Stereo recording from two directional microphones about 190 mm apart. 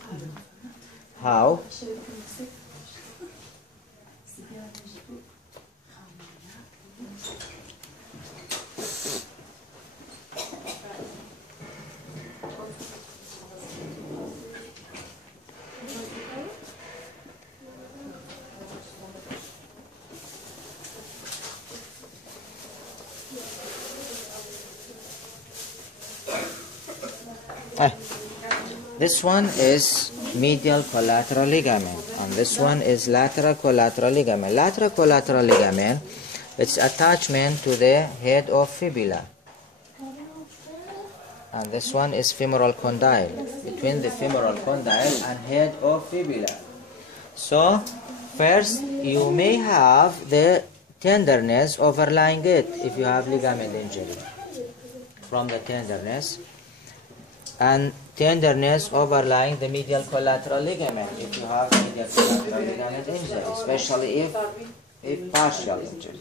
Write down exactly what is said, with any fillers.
How? Ah, this one is medial collateral ligament and this one is lateral collateral ligament. Lateral collateral ligament, its attachment to the head of fibula, and this one is femoral condyle, between the femoral condyle and head of fibula. So first you may have the tenderness overlying it if you have ligament injury, from the tenderness, and tenderness overlying the medial collateral ligament if you have medial collateral ligament injury, especially if, if partial injury.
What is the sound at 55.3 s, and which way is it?
Speech, 55° left (ahead or behind).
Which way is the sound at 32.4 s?
55° left (ahead or behind).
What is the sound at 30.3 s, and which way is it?
Speech, 60° left (ahead or behind).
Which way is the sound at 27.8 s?
40° left (ahead or behind).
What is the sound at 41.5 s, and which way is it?
Speech, 35° left (ahead or behind).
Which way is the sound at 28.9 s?
45° left (ahead or behind).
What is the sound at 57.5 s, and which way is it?
Speech, 55° left (ahead or behind).